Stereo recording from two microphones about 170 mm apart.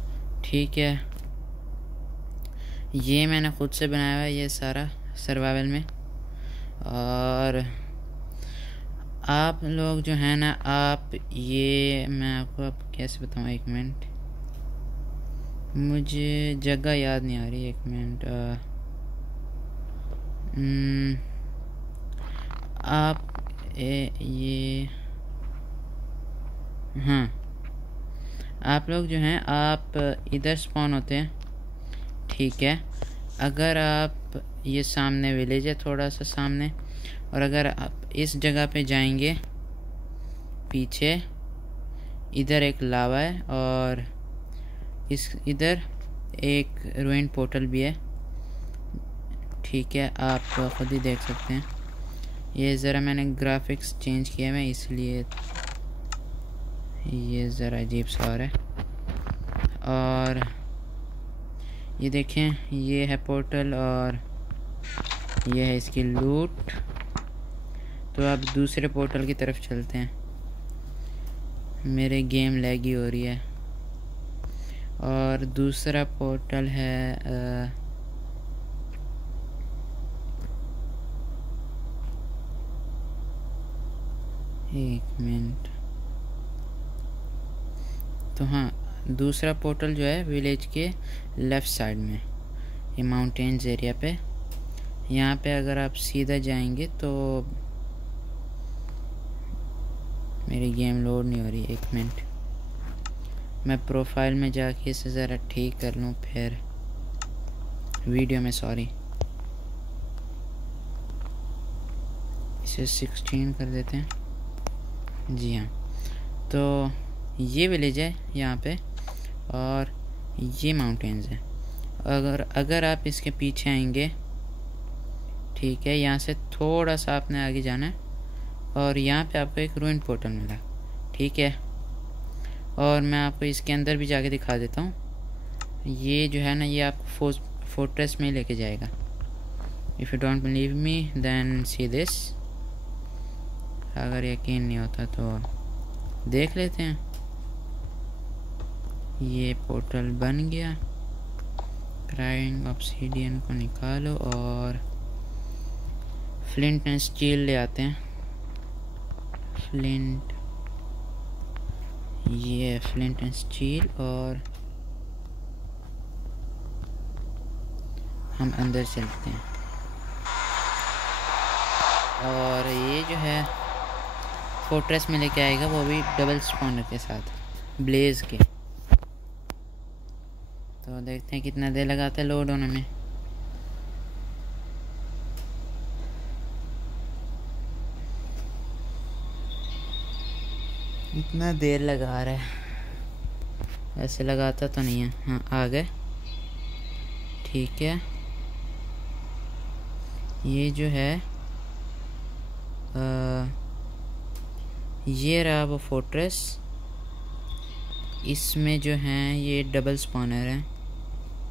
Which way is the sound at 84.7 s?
Centre (ahead or behind).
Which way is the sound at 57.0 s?
5° left (ahead or behind).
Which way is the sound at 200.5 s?
Centre (ahead or behind).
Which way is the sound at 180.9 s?
Centre (ahead or behind).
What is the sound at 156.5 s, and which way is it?
Speech, 5° left (ahead or behind).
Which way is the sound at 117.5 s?
Centre (ahead or behind).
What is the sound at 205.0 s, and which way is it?
Speech, centre (ahead or behind).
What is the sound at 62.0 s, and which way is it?
Speech, 5° left (ahead or behind).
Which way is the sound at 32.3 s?
5° left (ahead or behind).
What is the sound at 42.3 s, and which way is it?
Speech, centre (ahead or behind).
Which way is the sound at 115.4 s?
Centre (ahead or behind).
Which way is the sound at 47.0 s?
Centre (ahead or behind).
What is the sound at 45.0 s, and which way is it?
Speech, centre (ahead or behind).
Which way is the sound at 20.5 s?
Centre (ahead or behind).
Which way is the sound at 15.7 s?
Centre (ahead or behind).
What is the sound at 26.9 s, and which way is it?
Speech, 5° left (ahead or behind).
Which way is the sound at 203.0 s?
Centre (ahead or behind).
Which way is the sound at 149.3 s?
Centre (ahead or behind).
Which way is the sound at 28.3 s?
5° left (ahead or behind).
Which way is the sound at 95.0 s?
5° left (ahead or behind).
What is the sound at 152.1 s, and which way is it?
Speech, centre (ahead or behind).